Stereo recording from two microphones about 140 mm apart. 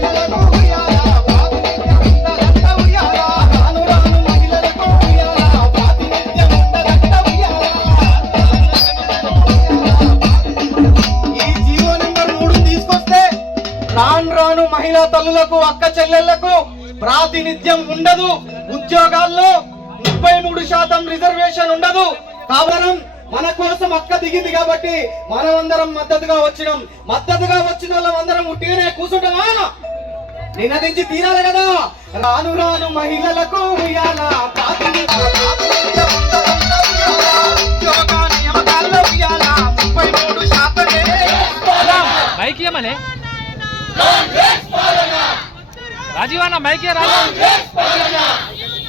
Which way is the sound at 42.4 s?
5° left (ahead or behind).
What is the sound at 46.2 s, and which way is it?
A man's voice, 5° right (ahead or behind).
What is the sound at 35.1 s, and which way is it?
Music, 30° right (ahead or behind).